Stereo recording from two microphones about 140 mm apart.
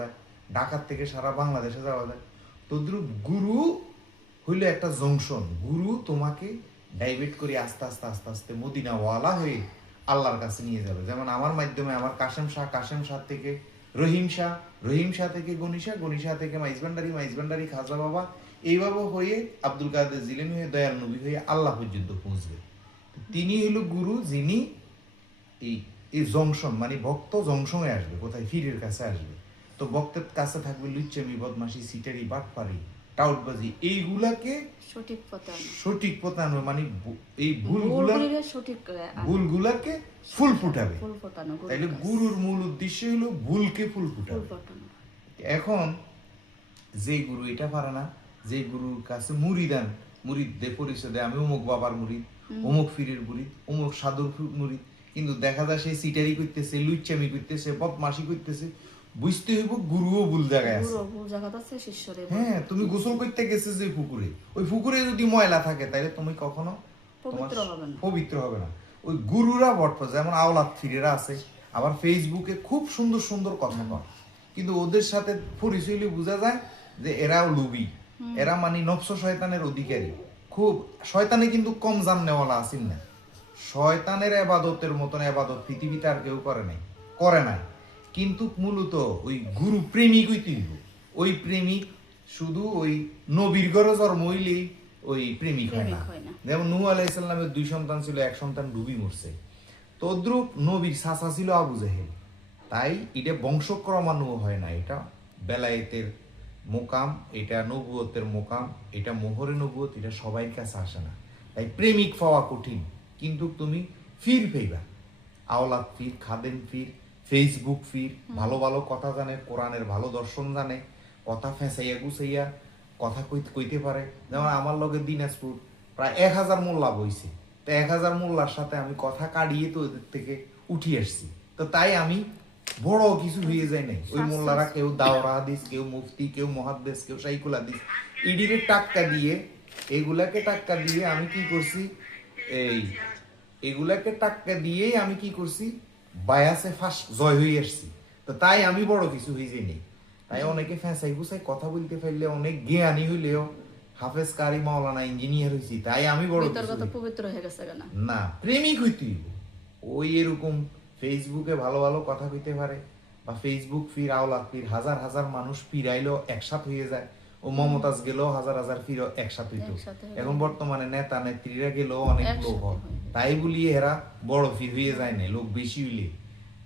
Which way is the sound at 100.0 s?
30° right (ahead or behind).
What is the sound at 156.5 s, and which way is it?
A woman's voice, centre (ahead or behind).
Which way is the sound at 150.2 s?
35° right (ahead or behind).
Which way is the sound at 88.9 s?
25° right (ahead or behind).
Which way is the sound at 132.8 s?
30° right (ahead or behind).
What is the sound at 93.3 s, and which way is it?
A man's voice, 35° right (ahead or behind).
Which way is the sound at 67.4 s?
30° right (ahead or behind).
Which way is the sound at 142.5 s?
25° right (ahead or behind).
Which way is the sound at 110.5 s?
35° right (ahead or behind).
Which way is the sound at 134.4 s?
30° right (ahead or behind).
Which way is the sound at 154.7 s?
30° right (ahead or behind).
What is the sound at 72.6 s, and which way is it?
A man's voice, 30° right (ahead or behind).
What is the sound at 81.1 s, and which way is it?
Speech, 30° right (ahead or behind).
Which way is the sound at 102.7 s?
30° right (ahead or behind).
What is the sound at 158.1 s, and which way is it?
Speech, 30° right (ahead or behind).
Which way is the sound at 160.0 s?
30° right (ahead or behind).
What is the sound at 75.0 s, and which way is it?
A man's voice, 30° right (ahead or behind).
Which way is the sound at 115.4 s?
30° right (ahead or behind).